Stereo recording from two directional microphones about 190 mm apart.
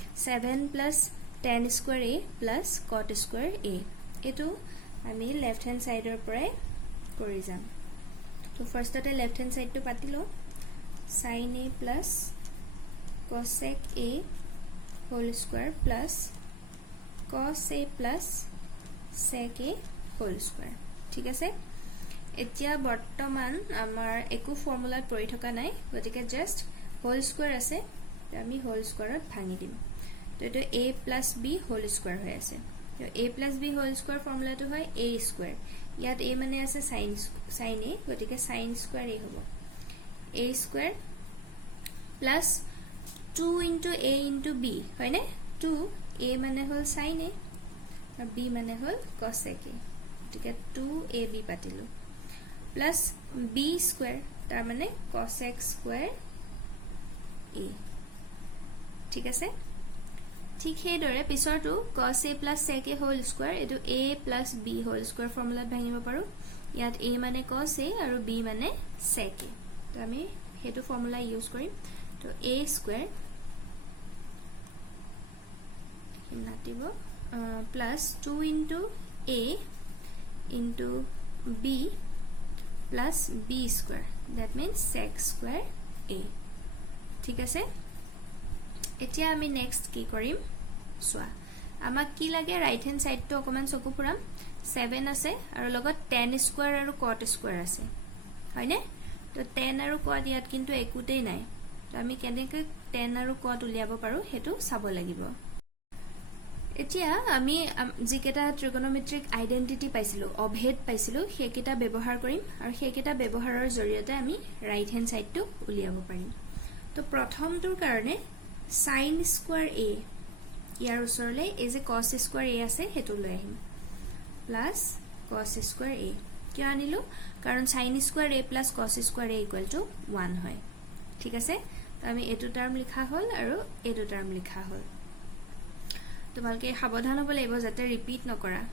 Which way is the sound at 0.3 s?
50° right (ahead or behind).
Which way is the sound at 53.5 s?
55° right (ahead or behind).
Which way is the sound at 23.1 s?
55° right (ahead or behind).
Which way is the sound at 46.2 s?
55° right (ahead or behind).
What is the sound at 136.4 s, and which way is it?
A woman's voice, 60° right (ahead or behind).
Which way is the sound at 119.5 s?
60° right (ahead or behind).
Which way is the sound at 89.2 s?
60° right (ahead or behind).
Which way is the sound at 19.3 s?
55° right (ahead or behind).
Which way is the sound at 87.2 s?
65° right (ahead or behind).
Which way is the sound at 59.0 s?
55° right (ahead or behind).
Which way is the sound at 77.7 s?
60° right (ahead or behind).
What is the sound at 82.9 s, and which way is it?
A woman's voice, 60° right (ahead or behind).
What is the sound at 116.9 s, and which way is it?
A woman's voice, 60° right (ahead or behind).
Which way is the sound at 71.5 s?
55° right (ahead or behind).